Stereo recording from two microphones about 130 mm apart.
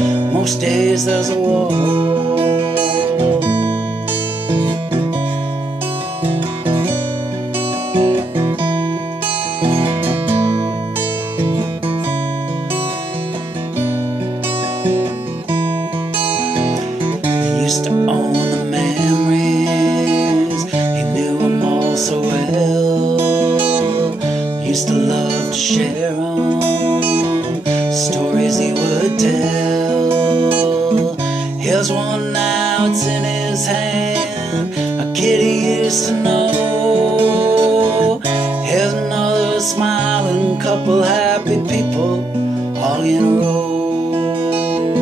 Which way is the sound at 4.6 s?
35° right (ahead or behind).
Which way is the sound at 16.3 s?
40° right (ahead or behind).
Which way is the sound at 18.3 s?
20° right (ahead or behind).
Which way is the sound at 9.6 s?
40° right (ahead or behind).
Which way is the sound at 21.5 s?
35° right (ahead or behind).